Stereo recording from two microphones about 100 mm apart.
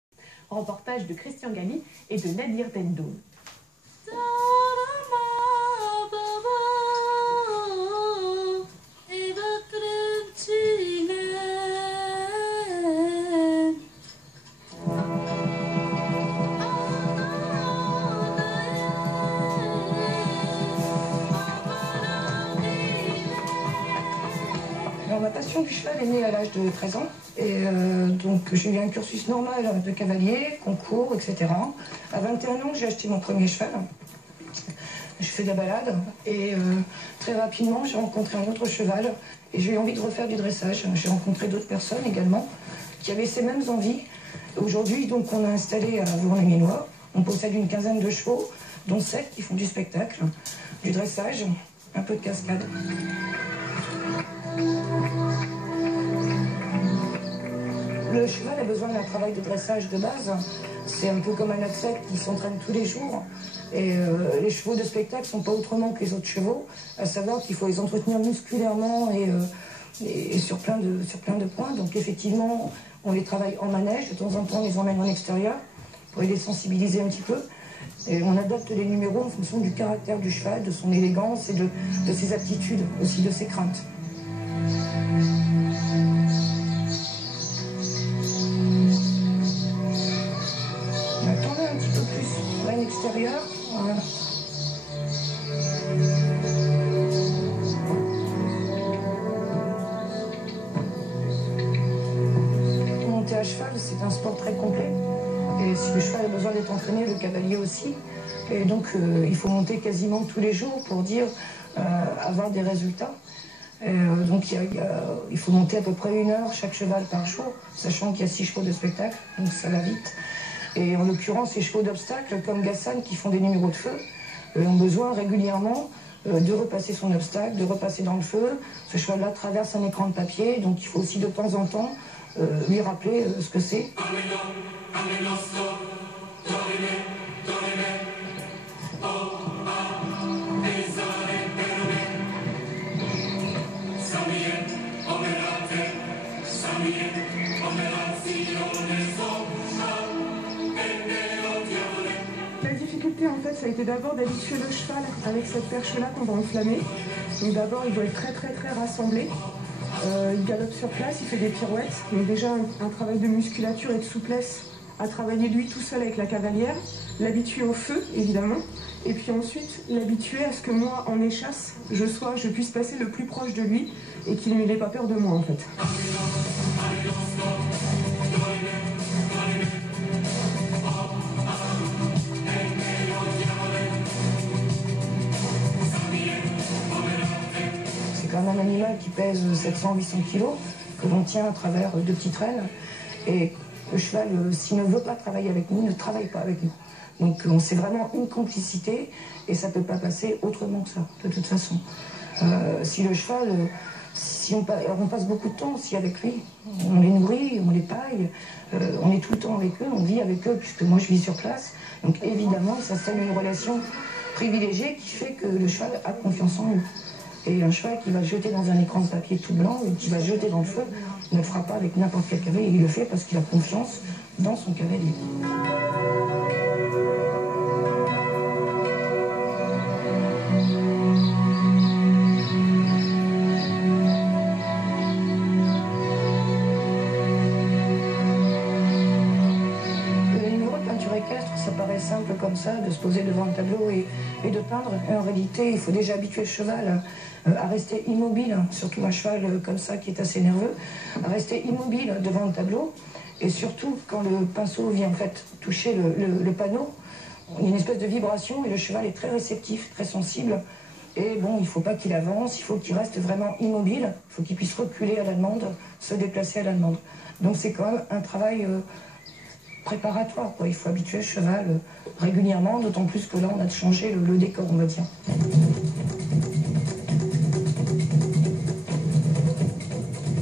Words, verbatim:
Reportage de Christian Galli et de Nadir Dendoun. Ma passion du cheval est née à l'âge de treize ans. Et euh, donc j'ai eu un cursus normal de cavalier, concours, et cetera. À vingt et un ans, j'ai acheté mon premier cheval. Je fais de la balade et euh, très rapidement, j'ai rencontré un autre cheval et j'ai eu envie de refaire du dressage. J'ai rencontré d'autres personnes également qui avaient ces mêmes envies. Aujourd'hui, donc, on a installé à Vouron-les-Ménois. On possède une quinzaine de chevaux, dont sept qui font du spectacle, du dressage, un peu de cascade. Le cheval a besoin d'un travail de dressage de base. C'est un peu comme un athlète qui s'entraîne tous les jours. Et euh, les chevaux de spectacle ne sont pas autrement que les autres chevaux, à savoir qu'il faut les entretenir musculairement et, euh, et, et sur, plein de, sur plein de points. Donc effectivement, on les travaille en manège. De temps en temps, on les emmène en extérieur pour les sensibiliser un petit peu. Et on adapte les numéros en fonction du caractère du cheval, de son élégance et de, de ses aptitudes, aussi de ses craintes. Extérieur, voilà. Monter à cheval, c'est un sport très complet. Et si le cheval a besoin d'être entraîné, le cavalier aussi. Et donc, euh, il faut monter quasiment tous les jours pour dire euh, avoir des résultats. Et, euh, donc, il, y a, il, y a, il faut monter à peu près une heure chaque cheval par jour, sachant qu'il y a six chevaux de spectacle, donc ça va vite. Et en l'occurrence, les chevaux d'obstacle, comme Gassan, qui font des numéros de feu, euh, ont besoin régulièrement euh, de repasser son obstacle, de repasser dans le feu. Ce cheval-là traverse un écran de papier, donc il faut aussi de temps en temps euh, lui rappeler euh, ce que c'est. En fait, ça a été d'abord d'habituer le cheval avec cette perche-là qu'on va enflammer. Donc d'abord, il doit être très très très rassemblé. Euh, il galope sur place, il fait des pirouettes. Donc déjà, un, un travail de musculature et de souplesse à travailler lui tout seul avec la cavalière. L'habituer au feu, évidemment. Et puis ensuite, l'habituer à ce que moi, en échasse, je, sois, je puisse passer le plus proche de lui et qu'il n'ait pas peur de moi, en fait. Un animal qui pèse sept cents à huit cents kilos, que l'on tient à travers deux petites rênes. Et le cheval, s'il ne veut pas travailler avec nous, ne travaille pas avec nous. Donc c'est vraiment une complicité et ça ne peut pas passer autrement que ça, de toute façon. Euh, si le cheval, si on, on passe beaucoup de temps aussi avec lui, on les nourrit, on les paille, euh, on est tout le temps avec eux, on vit avec eux, puisque moi je vis sur place. Donc évidemment, ça s'appelle une relation privilégiée qui fait que le cheval a confiance en nous. Et un cheval qui va jeter dans un écran de papier tout blanc ou qui va jeter dans le feu ne le fera pas avec n'importe quel cavalier. Il le fait parce qu'il a confiance dans son cavalier. Le numéro de peinture équestre, ça paraît simple comme ça, de se poser devant le tableau et, et de peindre. Et en réalité, il faut déjà habituer le cheval à rester immobile, surtout un cheval comme ça qui est assez nerveux, à rester immobile devant le tableau. Et surtout, quand le pinceau vient en fait toucher le, le, le panneau, il y a une espèce de vibration et le cheval est très réceptif, très sensible. Et bon, il ne faut pas qu'il avance, il faut qu'il reste vraiment immobile, il faut qu'il puisse reculer à la demande, se déplacer à la demande. Donc c'est quand même un travail euh, préparatoire, quoi. Il faut habituer le cheval euh, régulièrement, d'autant plus que là on a changé le, le décor, on va dire.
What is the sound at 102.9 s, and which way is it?
Music, 25° left (ahead or behind).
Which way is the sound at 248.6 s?
20° left (ahead or behind).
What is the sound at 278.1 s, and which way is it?
Music, 20° left (ahead or behind).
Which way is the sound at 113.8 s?
25° left (ahead or behind).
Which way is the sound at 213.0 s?
25° left (ahead or behind).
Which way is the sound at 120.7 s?
20° left (ahead or behind).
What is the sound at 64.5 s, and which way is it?
Speech, 20° left (ahead or behind).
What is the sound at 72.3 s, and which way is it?
Speech, 30° left (ahead or behind).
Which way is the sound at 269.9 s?
20° left (ahead or behind).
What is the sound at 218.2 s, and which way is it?
Speech, 20° left (ahead or behind).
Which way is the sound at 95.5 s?
20° left (ahead or behind).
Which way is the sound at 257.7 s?
25° left (ahead or behind).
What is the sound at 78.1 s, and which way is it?
Speech, 20° left (ahead or behind).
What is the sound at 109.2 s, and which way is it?
Speech, 20° left (ahead or behind).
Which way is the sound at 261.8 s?
20° left (ahead or behind).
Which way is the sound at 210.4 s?
30° left (ahead or behind).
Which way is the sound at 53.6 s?
20° left (ahead or behind).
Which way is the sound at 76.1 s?
20° left (ahead or behind).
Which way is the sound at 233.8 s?
25° left (ahead or behind).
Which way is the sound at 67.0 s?
15° left (ahead or behind).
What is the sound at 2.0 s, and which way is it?
Speech, 30° left (ahead or behind).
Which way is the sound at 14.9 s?
20° left (ahead or behind).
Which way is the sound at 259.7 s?
40° left (ahead or behind).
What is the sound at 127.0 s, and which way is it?
Speech, 35° left (ahead or behind).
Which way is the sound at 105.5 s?
25° left (ahead or behind).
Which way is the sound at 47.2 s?
20° left (ahead or behind).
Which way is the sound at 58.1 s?
20° left (ahead or behind).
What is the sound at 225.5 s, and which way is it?
Music, 35° left (ahead or behind).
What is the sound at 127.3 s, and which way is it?
Speech, 20° left (ahead or behind).